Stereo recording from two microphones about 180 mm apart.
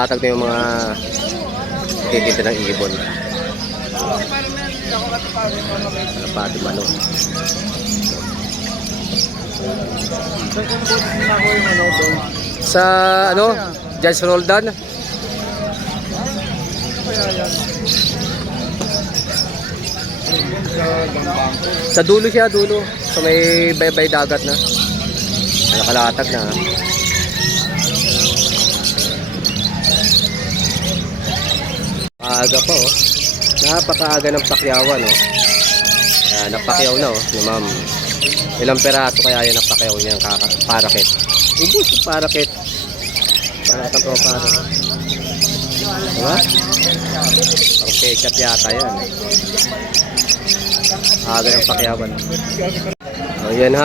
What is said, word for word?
Tatag na yung mga titinda ng ibon. Pati manok. Sa ano? Judge Roldan. Sa dulo siya, dulo. So may baybay dagat na. Nakalatag na. Aga pa oh. Napakaaga ng pakyawan oh. Ayan, napakyaw na oh, ni ma'am. Ilang peraso kaya yan napakyaw niya ang parakit. Ubus yung parakit. Parakit ang tropa. Diba? Ang ketchup yata yan. Aga ng pakyawan. Oh, yan ha.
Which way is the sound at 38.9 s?
Centre (ahead or behind).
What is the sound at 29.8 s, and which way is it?
Music, 15° right (ahead or behind).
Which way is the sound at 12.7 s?
15° left (ahead or behind).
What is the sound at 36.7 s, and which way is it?
Speech, 5° left (ahead or behind).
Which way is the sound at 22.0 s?
15° left (ahead or behind).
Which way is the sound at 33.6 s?
Centre (ahead or behind).